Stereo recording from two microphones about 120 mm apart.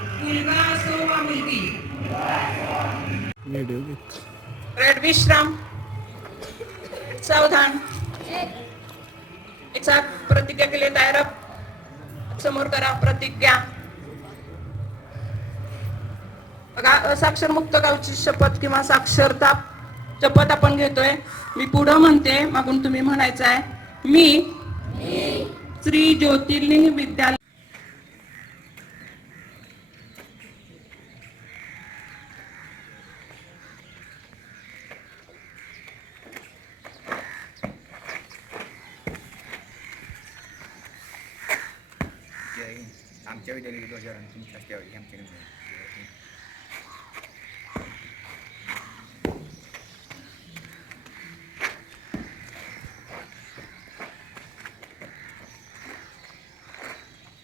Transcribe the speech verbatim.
मुलगा असो वा मुलगी, रेड विश्राम, सावधान, एक साथ प्रतिज्ञा के लिए तैयार, समोर करा प्रतिज्ञा. बघा, असाक्षर मुक्त गावची शपथ किंवा साक्षरता शपथ आपण घेतोय. मी पुढे म्हणते, मागून तुम्ही म्हणायचं आहे. मी श्री ज्योतिर्लिंग विद्यालय आमच्या विद्यालयात तुमच्या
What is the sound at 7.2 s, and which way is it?
Speech, 20° right (ahead or behind).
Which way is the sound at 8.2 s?
5° right (ahead or behind).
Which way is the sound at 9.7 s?
35° right (ahead or behind).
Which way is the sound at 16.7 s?
25° left (ahead or behind).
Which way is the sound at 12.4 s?
5° left (ahead or behind).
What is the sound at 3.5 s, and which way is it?
Music, centre (ahead or behind).